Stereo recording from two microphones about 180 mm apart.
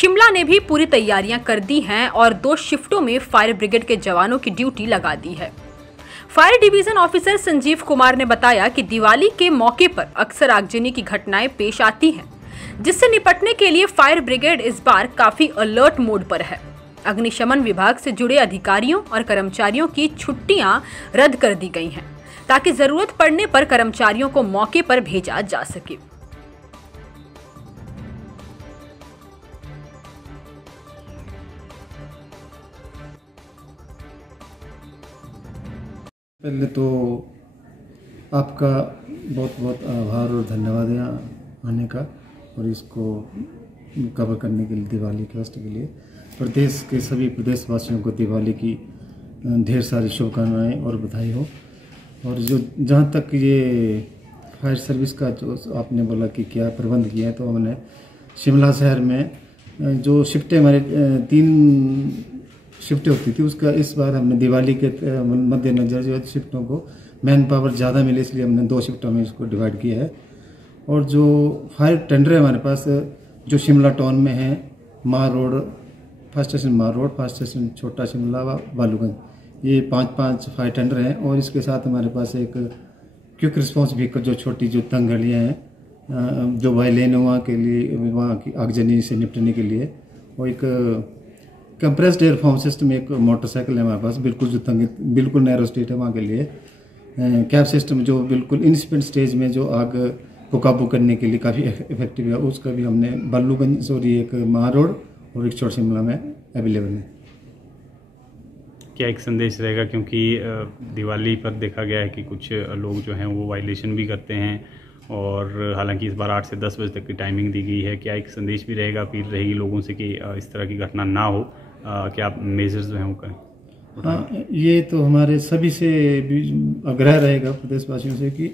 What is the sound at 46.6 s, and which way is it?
Speech, 5° right (ahead or behind).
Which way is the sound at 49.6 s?
5° right (ahead or behind).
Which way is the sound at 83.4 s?
10° right (ahead or behind).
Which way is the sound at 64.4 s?
5° right (ahead or behind).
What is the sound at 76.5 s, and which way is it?
Speech, 5° right (ahead or behind).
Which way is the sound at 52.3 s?
5° right (ahead or behind).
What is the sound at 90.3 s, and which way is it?
Mantra, 5° right (ahead or behind).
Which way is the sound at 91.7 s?
5° right (ahead or behind).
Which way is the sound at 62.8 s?
10° right (ahead or behind).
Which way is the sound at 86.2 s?
5° right (ahead or behind).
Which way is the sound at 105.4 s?
5° right (ahead or behind).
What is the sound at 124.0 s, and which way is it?
A man's voice, 5° right (ahead or behind).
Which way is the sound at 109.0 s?
20° right (ahead or behind).